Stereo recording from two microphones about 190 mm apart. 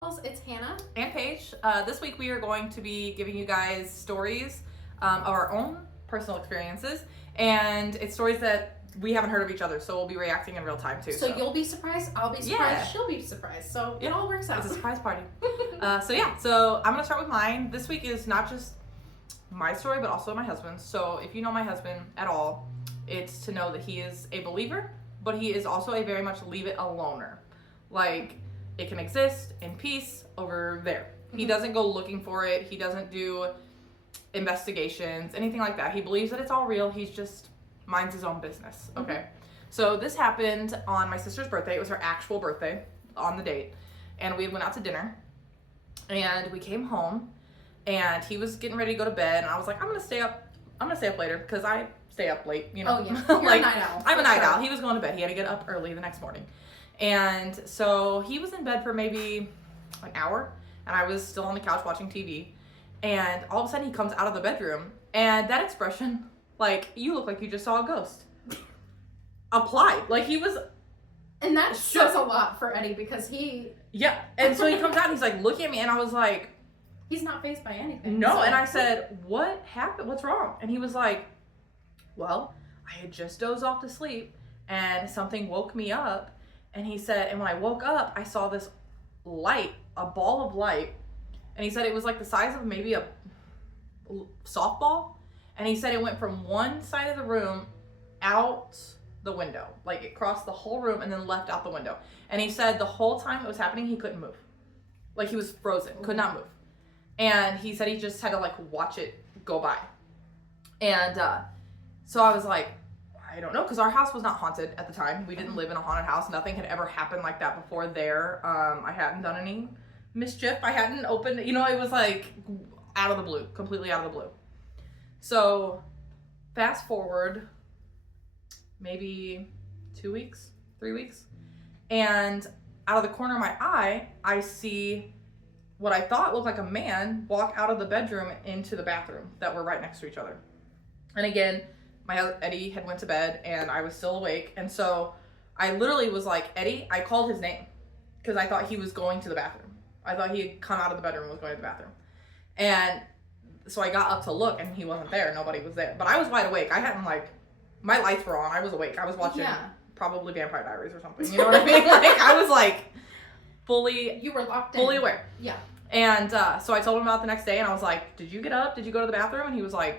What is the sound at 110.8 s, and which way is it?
Speech, centre (ahead or behind).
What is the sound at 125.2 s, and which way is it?
Speech, centre (ahead or behind).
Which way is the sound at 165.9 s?
Centre (ahead or behind).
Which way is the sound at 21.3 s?
Centre (ahead or behind).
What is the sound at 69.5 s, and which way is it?
A woman's voice, centre (ahead or behind).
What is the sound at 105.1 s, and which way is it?
A woman's voice, centre (ahead or behind).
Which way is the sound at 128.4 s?
Centre (ahead or behind).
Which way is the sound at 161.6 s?
Centre (ahead or behind).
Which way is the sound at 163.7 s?
Centre (ahead or behind).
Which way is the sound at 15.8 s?
Centre (ahead or behind).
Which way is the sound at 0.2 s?
20° left (ahead or behind).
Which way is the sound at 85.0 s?
Centre (ahead or behind).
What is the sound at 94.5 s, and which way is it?
A woman's voice, centre (ahead or behind).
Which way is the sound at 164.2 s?
20° left (ahead or behind).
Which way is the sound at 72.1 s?
20° left (ahead or behind).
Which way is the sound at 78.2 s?
Centre (ahead or behind).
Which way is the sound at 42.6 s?
Centre (ahead or behind).